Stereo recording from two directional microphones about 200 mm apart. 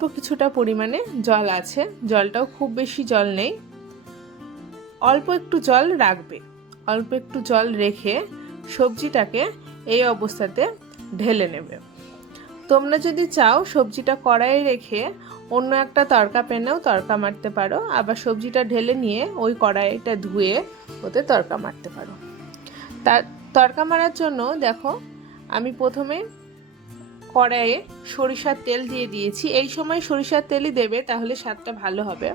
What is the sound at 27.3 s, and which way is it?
A woman's voice, 30° right (ahead or behind).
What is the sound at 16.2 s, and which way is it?
A woman's voice, 30° right (ahead or behind).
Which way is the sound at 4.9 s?
30° right (ahead or behind).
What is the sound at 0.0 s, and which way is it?
Speech, 30° right (ahead or behind).